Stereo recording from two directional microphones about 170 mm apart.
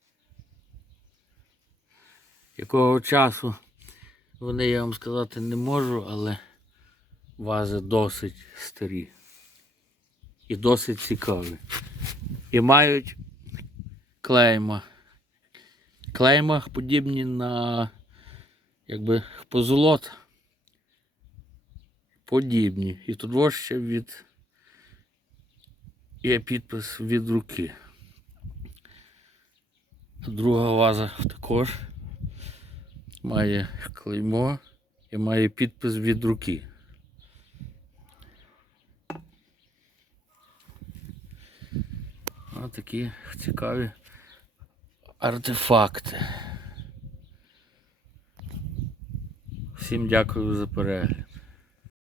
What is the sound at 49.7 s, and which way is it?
Speech, 10° right (ahead or behind).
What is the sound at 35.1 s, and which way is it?
Speech, 20° right (ahead or behind).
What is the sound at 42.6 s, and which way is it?
Speech, 10° right (ahead or behind).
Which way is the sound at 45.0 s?
25° right (ahead or behind).